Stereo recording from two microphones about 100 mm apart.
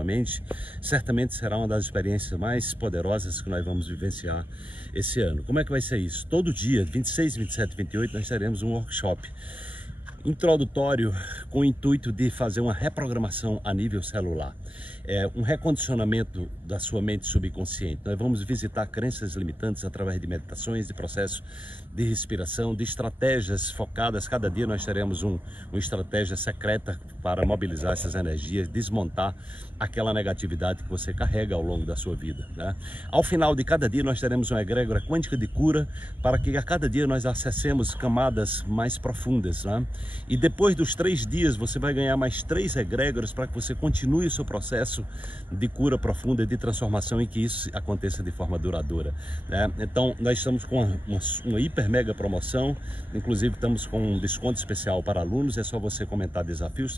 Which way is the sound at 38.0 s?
20° right (ahead or behind).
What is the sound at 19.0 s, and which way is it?
Speech, 20° right (ahead or behind).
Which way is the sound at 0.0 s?
15° right (ahead or behind).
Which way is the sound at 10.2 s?
15° right (ahead or behind).